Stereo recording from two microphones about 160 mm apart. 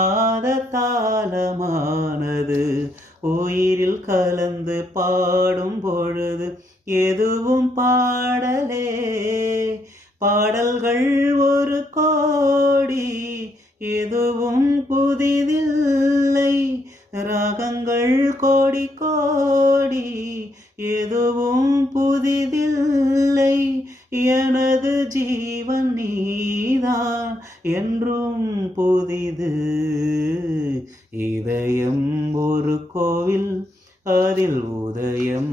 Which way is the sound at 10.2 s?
20° right (ahead or behind).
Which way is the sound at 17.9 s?
20° right (ahead or behind).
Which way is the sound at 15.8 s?
20° right (ahead or behind).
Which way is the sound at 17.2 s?
20° right (ahead or behind).